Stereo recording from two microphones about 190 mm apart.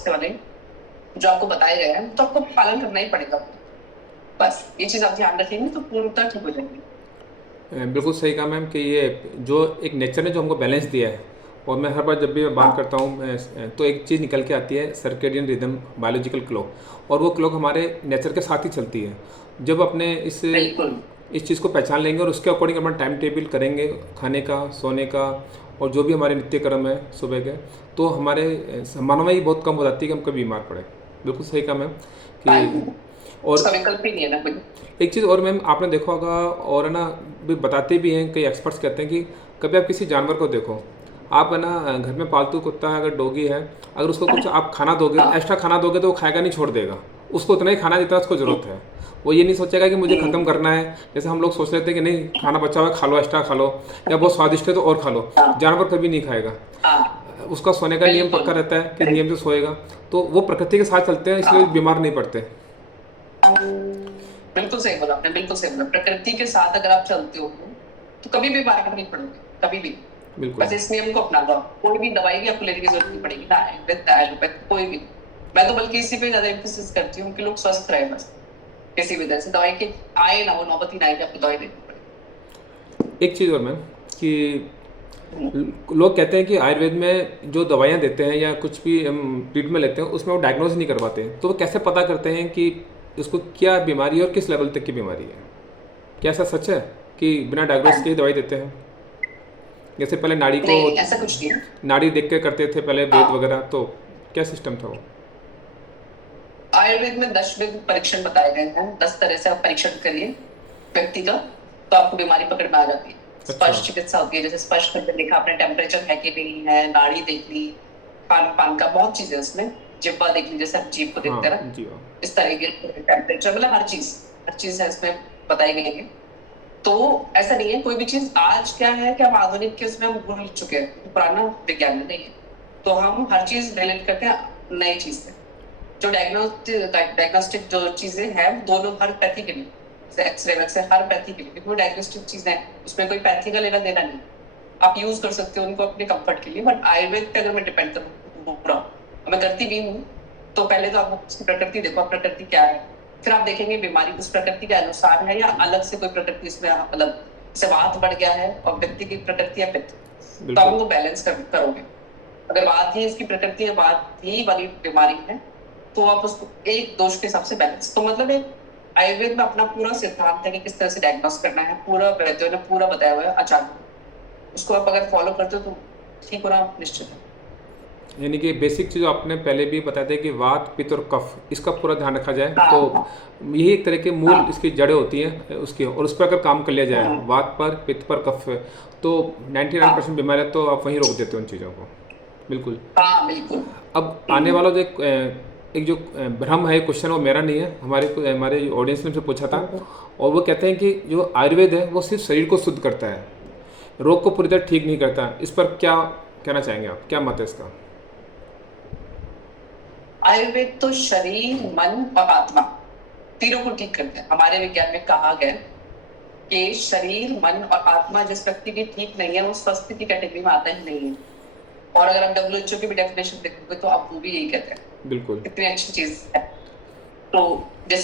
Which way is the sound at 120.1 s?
45° right (ahead or behind).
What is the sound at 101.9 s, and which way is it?
A man's voice, 25° right (ahead or behind).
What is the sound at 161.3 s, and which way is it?
Speech, 50° right (ahead or behind).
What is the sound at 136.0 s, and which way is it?
A woman's voice, 50° right (ahead or behind).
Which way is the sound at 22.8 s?
25° right (ahead or behind).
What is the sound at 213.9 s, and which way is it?
Speech, 50° right (ahead or behind).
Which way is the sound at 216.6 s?
50° right (ahead or behind).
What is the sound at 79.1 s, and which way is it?
Speech, 50° right (ahead or behind).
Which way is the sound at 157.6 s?
45° right (ahead or behind).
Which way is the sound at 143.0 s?
45° right (ahead or behind).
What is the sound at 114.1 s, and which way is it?
A woman's voice, 45° right (ahead or behind).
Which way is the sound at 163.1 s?
45° right (ahead or behind).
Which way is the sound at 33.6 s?
45° right (ahead or behind).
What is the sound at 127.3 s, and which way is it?
A woman's voice, 50° right (ahead or behind).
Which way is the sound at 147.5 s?
50° right (ahead or behind).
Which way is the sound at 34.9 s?
25° right (ahead or behind).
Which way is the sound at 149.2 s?
50° right (ahead or behind).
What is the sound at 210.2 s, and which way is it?
A woman's voice, 50° right (ahead or behind).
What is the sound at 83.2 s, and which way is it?
A man's voice, 30° right (ahead or behind).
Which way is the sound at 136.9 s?
50° right (ahead or behind).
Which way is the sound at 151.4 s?
45° right (ahead or behind).